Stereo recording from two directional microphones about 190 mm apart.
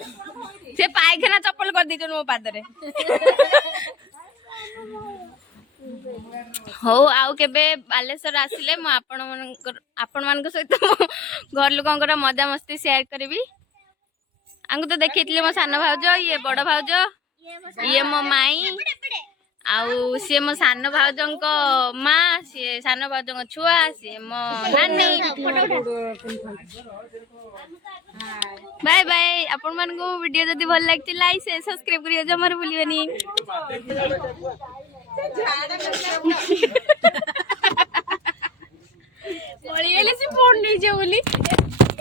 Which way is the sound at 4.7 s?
5° right (ahead or behind).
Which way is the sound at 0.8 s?
5° right (ahead or behind).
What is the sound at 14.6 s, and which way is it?
Speech, 10° right (ahead or behind).